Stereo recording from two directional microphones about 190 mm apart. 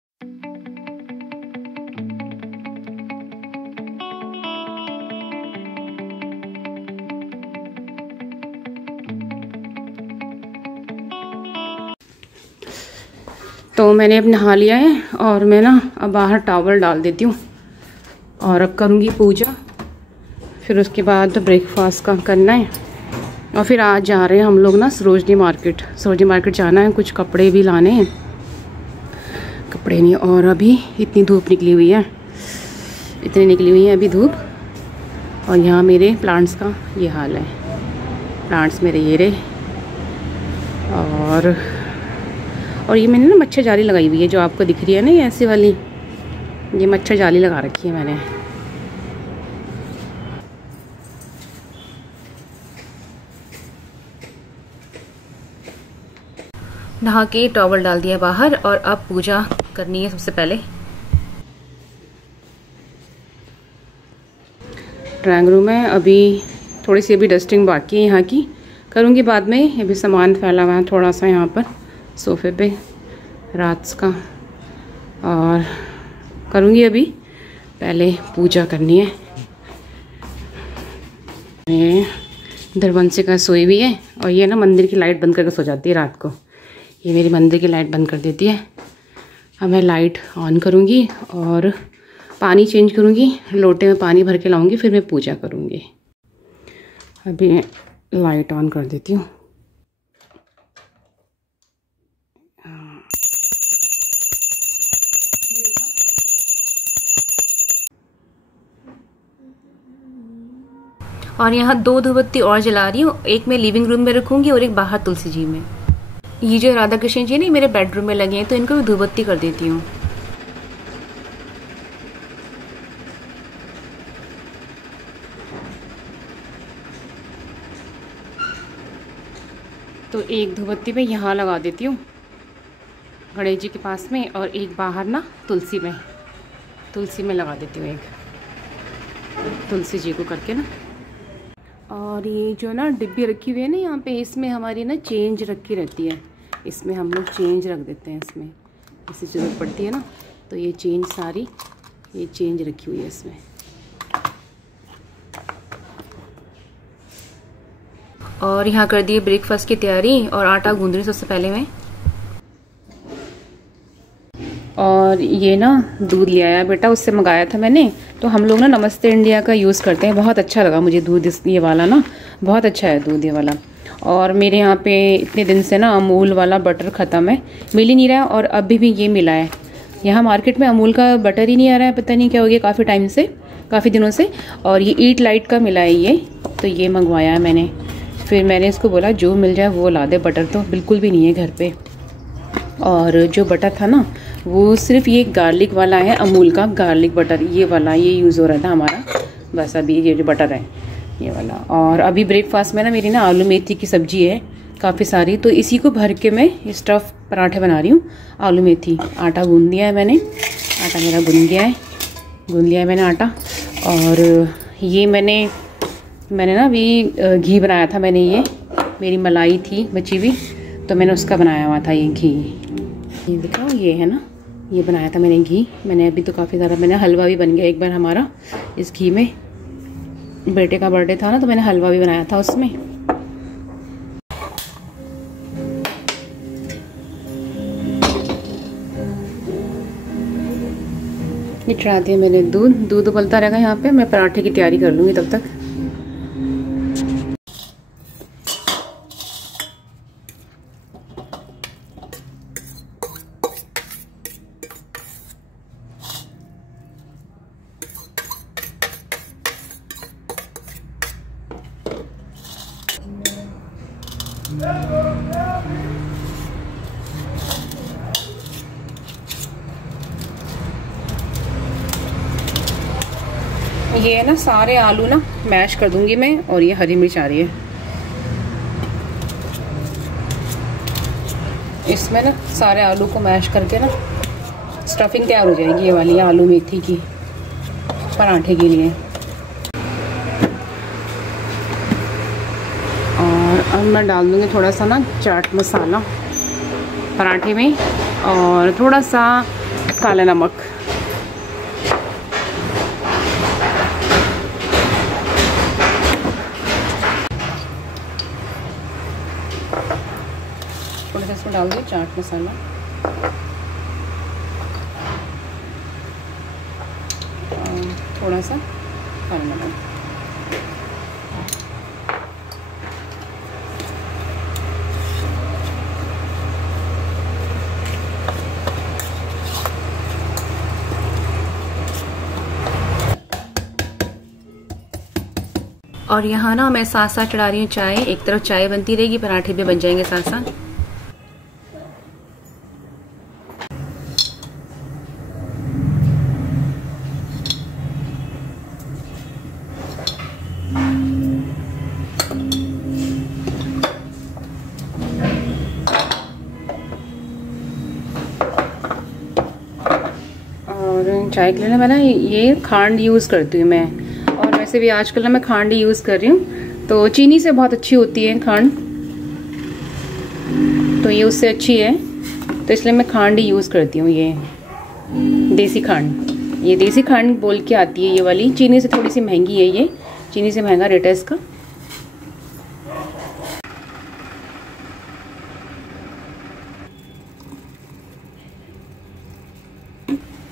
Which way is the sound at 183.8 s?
Centre (ahead or behind).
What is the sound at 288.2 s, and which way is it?
A woman's voice, 50° right (ahead or behind).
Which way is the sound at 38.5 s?
Centre (ahead or behind).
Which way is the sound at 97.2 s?
35° left (ahead or behind).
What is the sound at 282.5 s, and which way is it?
A woman's voice, 55° right (ahead or behind).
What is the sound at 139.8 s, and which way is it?
Speech, centre (ahead or behind).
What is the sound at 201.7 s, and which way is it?
Speech, centre (ahead or behind).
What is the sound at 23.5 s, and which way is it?
A woman's voice, centre (ahead or behind).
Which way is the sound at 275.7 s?
55° right (ahead or behind).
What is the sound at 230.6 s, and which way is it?
A woman's voice, 40° left (ahead or behind).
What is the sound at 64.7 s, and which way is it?
Speech, centre (ahead or behind).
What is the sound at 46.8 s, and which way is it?
Speech, centre (ahead or behind).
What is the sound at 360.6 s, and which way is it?
A woman's voice, 10° left (ahead or behind).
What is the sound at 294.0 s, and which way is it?
Speech, 20° left (ahead or behind).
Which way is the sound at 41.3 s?
Centre (ahead or behind).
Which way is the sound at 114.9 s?
5° left (ahead or behind).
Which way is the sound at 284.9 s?
50° right (ahead or behind).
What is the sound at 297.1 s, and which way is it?
Speech, 5° left (ahead or behind).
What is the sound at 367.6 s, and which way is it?
A woman's voice, 5° left (ahead or behind).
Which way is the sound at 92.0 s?
Centre (ahead or behind).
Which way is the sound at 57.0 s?
10° left (ahead or behind).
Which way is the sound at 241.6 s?
30° right (ahead or behind).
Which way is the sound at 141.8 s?
10° right (ahead or behind).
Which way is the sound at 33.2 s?
5° right (ahead or behind).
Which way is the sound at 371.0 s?
5° left (ahead or behind).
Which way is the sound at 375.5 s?
Centre (ahead or behind).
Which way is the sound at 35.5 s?
5° right (ahead or behind).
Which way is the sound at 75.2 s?
Centre (ahead or behind).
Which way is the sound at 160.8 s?
10° left (ahead or behind).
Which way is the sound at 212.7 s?
Centre (ahead or behind).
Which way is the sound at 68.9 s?
Centre (ahead or behind).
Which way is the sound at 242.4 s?
Centre (ahead or behind).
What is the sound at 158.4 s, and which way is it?
Speech, 10° left (ahead or behind).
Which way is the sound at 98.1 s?
25° left (ahead or behind).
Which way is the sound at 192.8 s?
5° left (ahead or behind).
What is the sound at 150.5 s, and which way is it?
Speech, 5° right (ahead or behind).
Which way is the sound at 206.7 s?
Centre (ahead or behind).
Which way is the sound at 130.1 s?
5° right (ahead or behind).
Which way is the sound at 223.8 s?
45° left (ahead or behind).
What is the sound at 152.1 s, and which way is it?
Speech, centre (ahead or behind).